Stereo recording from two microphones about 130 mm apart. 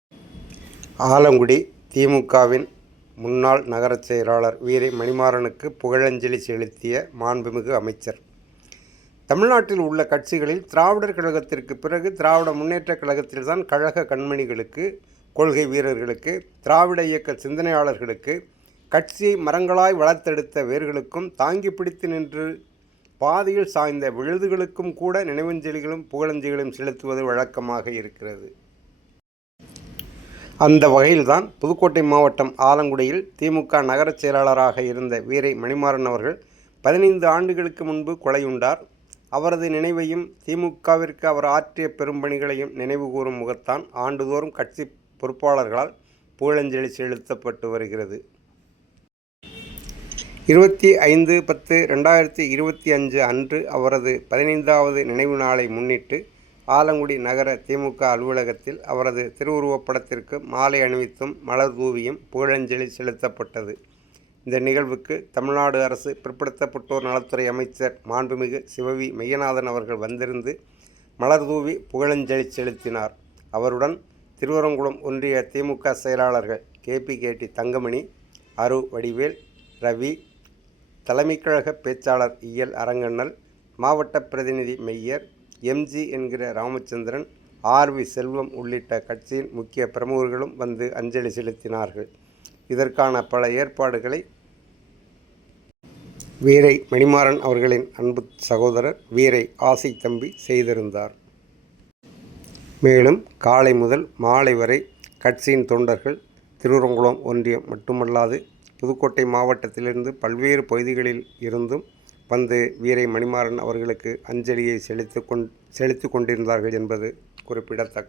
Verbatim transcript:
ஆலங்குடி திமுகவின் முன்னாள் நகர செயலாளர் வீரை மணிமாறனுக்கு புகழஞ்சலி செலுத்திய மாண்புமிகு அமைச்சர். தமிழ்நாட்டில் உள்ள கட்சிகளில் திராவிடர் கழகத்திற்கு பிறகு திராவிட முன்னேற்ற கழகத்தில்தான் கழக கண்மணிகளுக்கு, கொள்கை வீரர்களுக்கு, திராவிட இயக்க சிந்தனையாளர்களுக்கு, கட்சியை மரங்களாய் வளர்த்தெடுத்த வேர்களுக்கும், தாங்கி பிடித்து நின்று பாதியில் சாய்ந்த விழுதுகளுக்கும் கூட நினைவஞ்சலிகளும் புகழஞ்சலிகளும் செலுத்துவது வழக்கமாக இருக்கிறது. அந்த வகையில்தான் புதுக்கோட்டை மாவட்டம் ஆலங்குடியில் திமுக நகர செயலாளராக இருந்த வீரை மணிமாறன் அவர்கள் பதினைந்து ஆண்டுகளுக்கு முன்பு கொலையுண்டார். அவரது நினைவையும் திமுகவிற்கு அவர் ஆற்றிய பெரும்பணிகளையும் நினைவு கூறும் முகத்தான் ஆண்டுதோறும் கட்சி பொறுப்பாளர்களால் புகழஞ்சலி செலுத்தப்பட்டு வருகிறது. இருபத்தி ஐந்து பத்து ரெண்டாயிரத்தி இருபத்தி அஞ்சு அன்று அவரது பதினைந்தாவது நினைவு நாளை முன்னிட்டு ஆலங்குடி நகர திமுக அலுவலகத்தில் அவரது திருவுருவப்படத்திற்கு மாலை அணிவித்தும் மலர் தூவியும் புகழஞ்சலி செலுத்தப்பட்டது. இந்த நிகழ்வுக்கு தமிழ்நாடு அரசு பிற்படுத்தப்பட்டோர் நலத்துறை அமைச்சர் மாண்புமிகு சிவவி மெய்யநாதன் அவர்கள் வந்திருந்து மலர் தூவி புகழஞ்சலி செலுத்தினார். அவருடன் திருவரங்குளம் ஒன்றிய திமுக செயலாளர்கள் K P K D Thangamani, அரு வடிவேல், ரவி, தலைமை கழக பேச்சாளர் இயல் அரங்கண்ணல், மாவட்ட பிரதிநிதி மெய்யர், எம்ஜி என்கிற ராமச்சந்திரன், ஆர் வி செல்வம் உள்ளிட்ட கட்சியின் முக்கிய பிரமுகர்களும் வந்து அஞ்சலி செலுத்தினார்கள். இதற்கான பல ஏற்பாடுகளை வீரை மணிமாறன் அவர்களின் அன்பு சகோதரர் வீரை ஆசை தம்பி செய்திருந்தார். மேலும் காலை முதல் மாலை வரை கட்சியின் தொண்டர்கள் திருவரங்குளம் ஒன்றியம் மட்டுமல்லாது புதுக்கோட்டை மாவட்டத்திலிருந்து பல்வேறு பகுதிகளில் இருந்தும் வந்து வீரை மணிமாறன் அவர்களுக்கு அஞ்சலியை செலுத்தி கொண் செலுத்தி கொண்டிருந்தார்கள் என்பது குறிப்பிடத்தக்கது.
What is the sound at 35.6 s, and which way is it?
A man's voice, 15° right (ahead or behind).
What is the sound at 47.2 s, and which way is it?
Speech, 30° right (ahead or behind).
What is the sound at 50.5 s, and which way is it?
Speech, 50° right (ahead or behind).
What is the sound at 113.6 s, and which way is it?
Speech, 55° right (ahead or behind).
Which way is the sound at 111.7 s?
60° right (ahead or behind).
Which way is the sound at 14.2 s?
20° right (ahead or behind).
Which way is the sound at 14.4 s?
30° right (ahead or behind).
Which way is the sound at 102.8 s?
55° right (ahead or behind).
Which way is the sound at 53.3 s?
30° right (ahead or behind).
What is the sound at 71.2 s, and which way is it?
A man's voice, 30° right (ahead or behind).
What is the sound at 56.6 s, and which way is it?
A man's voice, 45° right (ahead or behind).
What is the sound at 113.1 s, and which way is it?
Speech, 40° right (ahead or behind).